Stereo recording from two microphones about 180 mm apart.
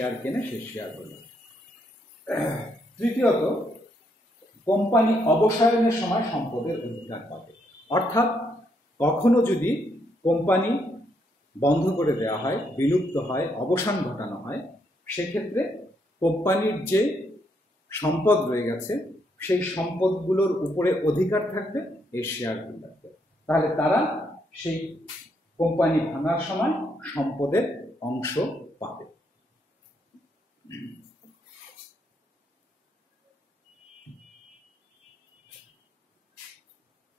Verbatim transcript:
Share কেনে সে শেয়ারগুলো। তৃতীয়ত, company অবসায়নের সময় সম্পদের অধিকার পাবে। অর্থাৎ কখনো যদি কোম্পানি বন্ধ করে দেওয়া হয়, বিলুপ্ত হয়, অবসান ঘটানো হয়, সেক্ষেত্রে কোম্পানির যে সম্পদ রয়ে গেছে সেই সম্পদগুলোর উপরে অধিকার থাকবে এই শেয়ার হোল্ডারদের। তাহলে তারা সেই কোম্পানি ভাঙার সময় সম্পদের অংশ পাবে।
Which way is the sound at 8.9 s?
10° left (ahead or behind).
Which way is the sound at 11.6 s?
15° left (ahead or behind).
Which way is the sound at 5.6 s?
25° left (ahead or behind).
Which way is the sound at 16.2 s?
15° left (ahead or behind).